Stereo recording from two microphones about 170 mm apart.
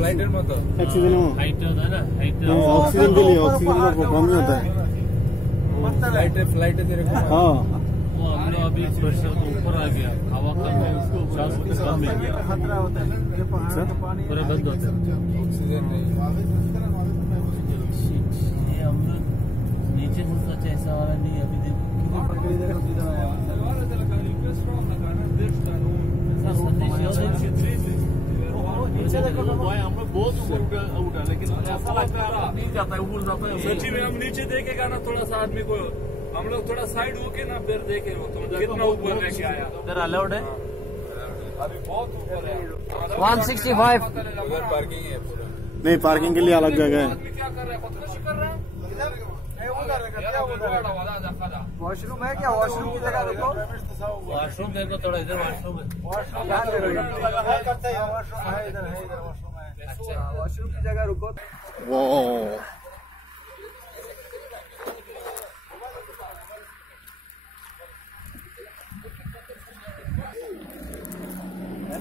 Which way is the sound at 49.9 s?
45° right (ahead or behind).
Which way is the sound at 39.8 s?
5° right (ahead or behind).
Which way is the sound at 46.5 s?
10° left (ahead or behind).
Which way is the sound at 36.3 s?
60° left (ahead or behind).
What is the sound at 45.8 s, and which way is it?
A man's voice, 15° right (ahead or behind).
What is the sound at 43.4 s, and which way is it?
A man's voice, 20° left (ahead or behind).